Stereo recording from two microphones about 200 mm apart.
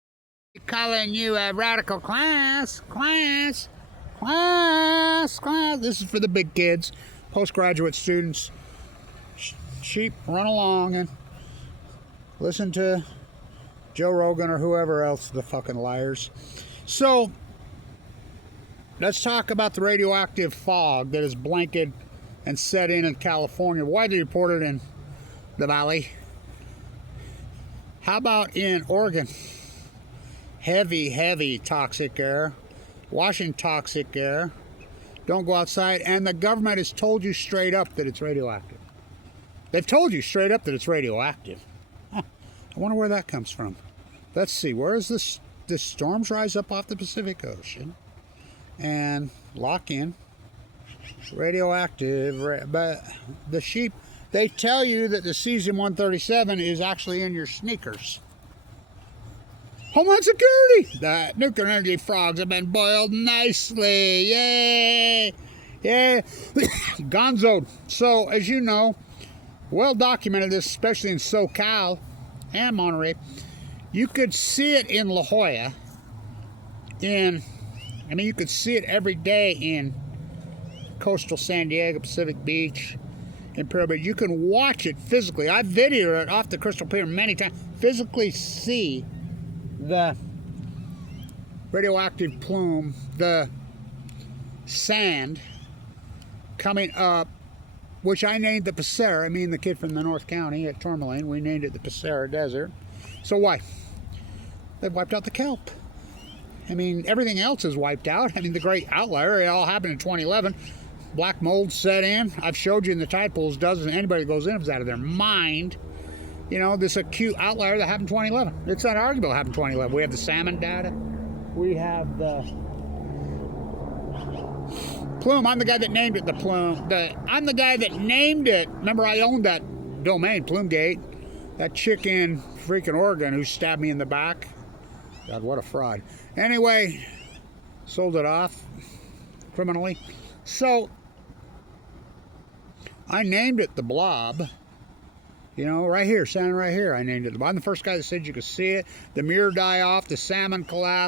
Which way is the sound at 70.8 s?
40° right (ahead or behind).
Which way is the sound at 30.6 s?
45° right (ahead or behind).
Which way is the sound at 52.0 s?
25° right (ahead or behind).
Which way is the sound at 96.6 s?
50° right (ahead or behind).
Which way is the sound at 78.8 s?
50° right (ahead or behind).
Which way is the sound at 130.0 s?
60° right (ahead or behind).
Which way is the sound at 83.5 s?
40° right (ahead or behind).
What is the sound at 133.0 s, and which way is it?
Speech, 55° right (ahead or behind).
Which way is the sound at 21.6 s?
45° right (ahead or behind).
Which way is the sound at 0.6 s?
5° right (ahead or behind).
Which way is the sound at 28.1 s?
50° right (ahead or behind).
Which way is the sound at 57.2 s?
15° right (ahead or behind).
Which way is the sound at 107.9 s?
45° right (ahead or behind).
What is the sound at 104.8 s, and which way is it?
Speech, 50° right (ahead or behind).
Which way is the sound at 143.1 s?
50° right (ahead or behind).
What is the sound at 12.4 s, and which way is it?
Speech, 40° right (ahead or behind).